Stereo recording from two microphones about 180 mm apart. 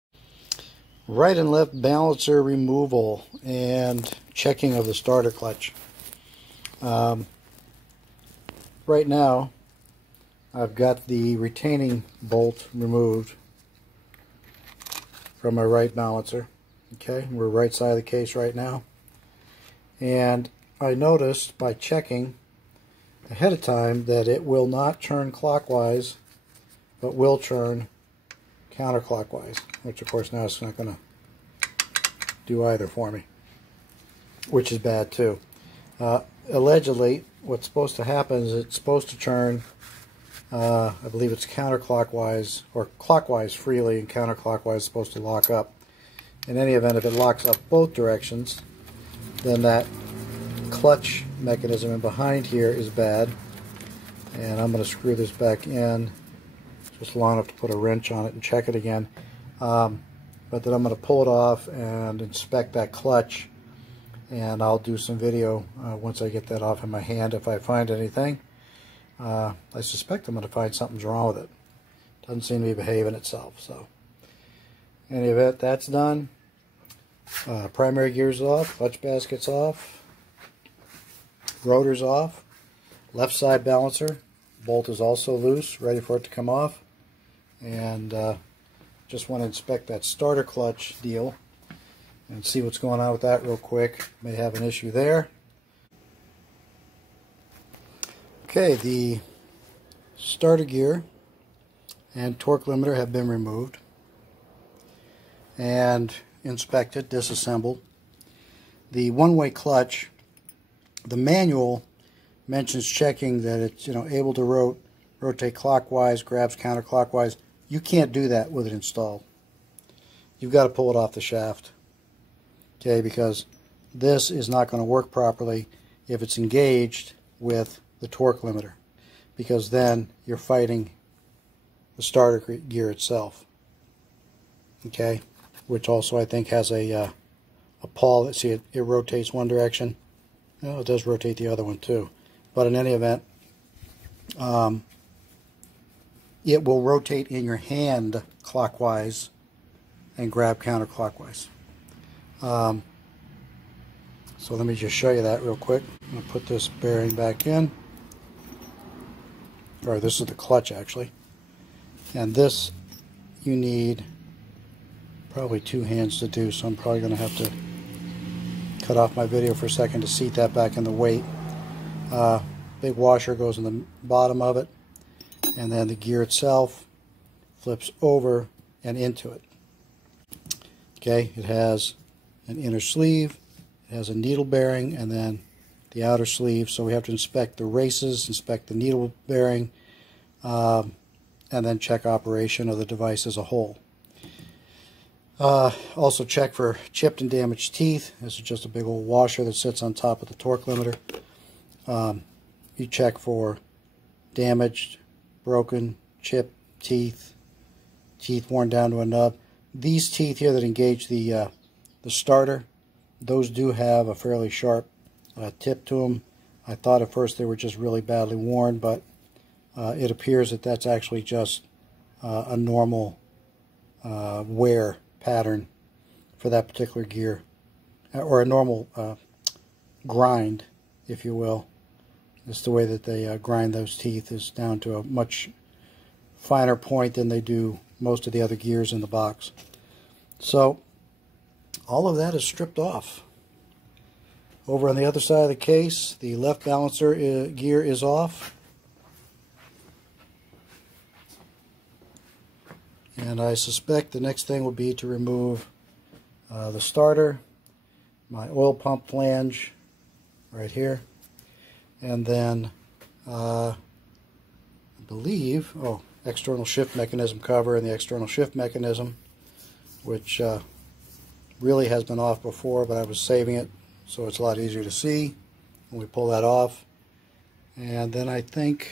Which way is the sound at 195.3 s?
Centre (ahead or behind).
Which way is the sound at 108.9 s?
Centre (ahead or behind).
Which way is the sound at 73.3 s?
25° left (ahead or behind).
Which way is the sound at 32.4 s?
30° left (ahead or behind).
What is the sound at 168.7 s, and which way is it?
A man's voice, centre (ahead or behind).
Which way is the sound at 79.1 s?
Centre (ahead or behind).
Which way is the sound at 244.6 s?
Centre (ahead or behind).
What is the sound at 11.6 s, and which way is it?
Speech, 35° left (ahead or behind).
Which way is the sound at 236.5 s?
5° left (ahead or behind).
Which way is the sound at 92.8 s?
15° left (ahead or behind).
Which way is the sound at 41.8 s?
35° left (ahead or behind).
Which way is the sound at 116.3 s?
Centre (ahead or behind).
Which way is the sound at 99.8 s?
5° left (ahead or behind).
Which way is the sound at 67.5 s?
35° left (ahead or behind).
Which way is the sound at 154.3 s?
Centre (ahead or behind).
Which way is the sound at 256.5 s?
10° left (ahead or behind).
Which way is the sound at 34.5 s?
30° left (ahead or behind).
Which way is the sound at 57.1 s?
30° left (ahead or behind).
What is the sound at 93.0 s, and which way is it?
Speech, 25° left (ahead or behind).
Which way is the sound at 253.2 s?
Centre (ahead or behind).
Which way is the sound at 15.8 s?
30° left (ahead or behind).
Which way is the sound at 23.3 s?
40° left (ahead or behind).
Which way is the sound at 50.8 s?
30° left (ahead or behind).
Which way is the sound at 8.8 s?
5° left (ahead or behind).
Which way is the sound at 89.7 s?
Centre (ahead or behind).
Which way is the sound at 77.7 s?
30° left (ahead or behind).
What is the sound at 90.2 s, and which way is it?
Speech, 20° left (ahead or behind).